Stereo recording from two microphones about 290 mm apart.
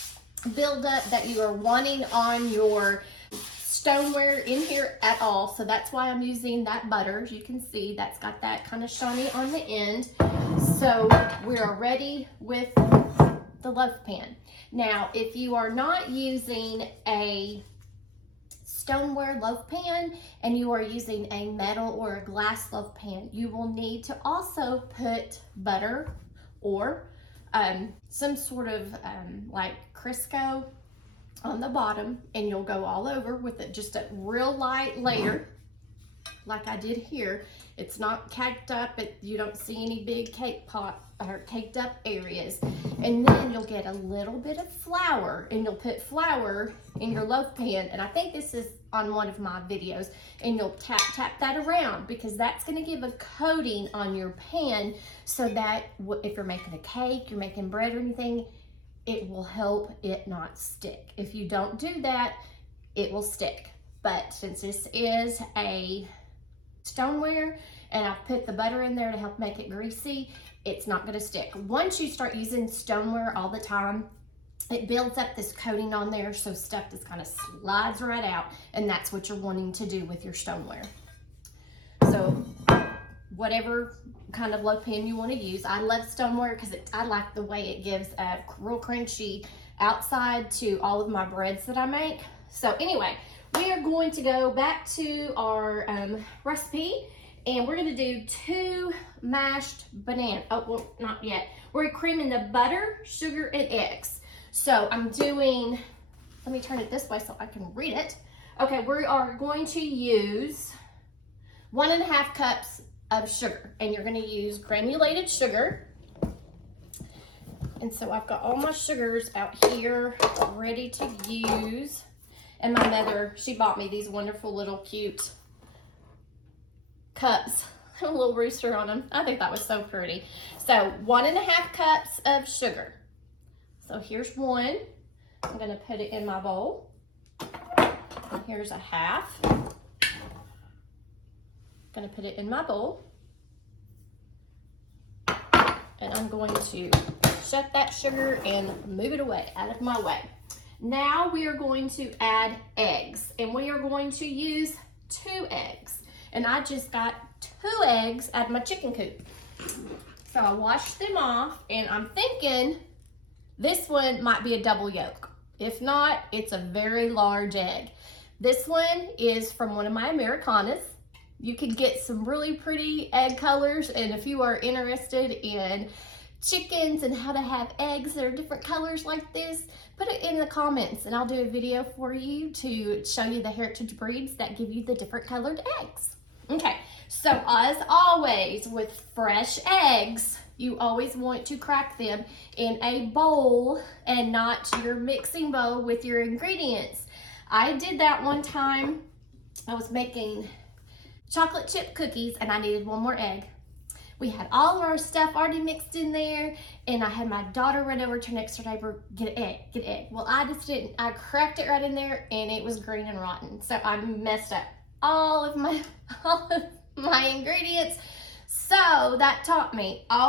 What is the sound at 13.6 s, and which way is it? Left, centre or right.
A woman's voice, centre.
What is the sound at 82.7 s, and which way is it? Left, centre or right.
Thunk, centre.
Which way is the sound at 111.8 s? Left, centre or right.
Centre.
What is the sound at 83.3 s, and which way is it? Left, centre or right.
A woman's voice, centre.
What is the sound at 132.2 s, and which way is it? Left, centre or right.
Speech, centre.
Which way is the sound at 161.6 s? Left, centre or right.
Centre.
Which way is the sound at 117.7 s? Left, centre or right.
Centre.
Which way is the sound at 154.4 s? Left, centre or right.
Centre.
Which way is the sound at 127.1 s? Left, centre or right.
Centre.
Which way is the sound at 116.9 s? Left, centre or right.
Centre.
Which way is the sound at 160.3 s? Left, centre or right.
Left.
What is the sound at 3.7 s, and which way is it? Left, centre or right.
A woman's voice, centre.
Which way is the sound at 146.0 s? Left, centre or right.
Centre.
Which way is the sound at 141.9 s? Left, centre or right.
Centre.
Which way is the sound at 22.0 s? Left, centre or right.
Centre.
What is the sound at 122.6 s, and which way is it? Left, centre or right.
A woman's voice, centre.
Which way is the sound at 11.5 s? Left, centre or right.
Centre.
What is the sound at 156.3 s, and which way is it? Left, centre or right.
A woman's voice, centre.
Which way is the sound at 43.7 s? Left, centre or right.
Centre.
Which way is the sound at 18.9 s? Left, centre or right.
Centre.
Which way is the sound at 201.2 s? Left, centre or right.
Centre.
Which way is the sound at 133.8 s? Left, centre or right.
Centre.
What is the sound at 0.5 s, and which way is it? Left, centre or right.
A woman's voice, centre.